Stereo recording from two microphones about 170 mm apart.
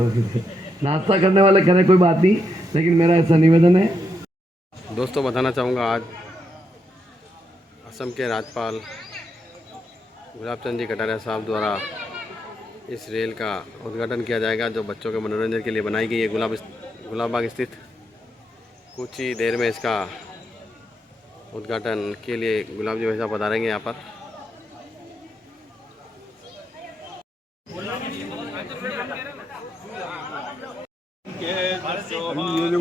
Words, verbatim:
नाश्ता करने वाले करें कोई बात नहीं, लेकिन मेरा ऐसा निवेदन है। दोस्तों बताना चाहूँगा आज असम के राज्यपाल गुलाब चंद जी कटारिया साहब द्वारा इस रेल का उद्घाटन किया जाएगा जो बच्चों के मनोरंजन के लिए बनाई गई है गुलाब गुलाब बाग स्थित। कुछ ही देर में इसका उद्घाटन के लिए गुलाब जी भाई साहब पधारेंगे यहाँ पर।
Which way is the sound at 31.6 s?
Centre (ahead or behind).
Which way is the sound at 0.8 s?
30° right (ahead or behind).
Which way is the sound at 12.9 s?
Centre (ahead or behind).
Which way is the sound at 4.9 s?
Centre (ahead or behind).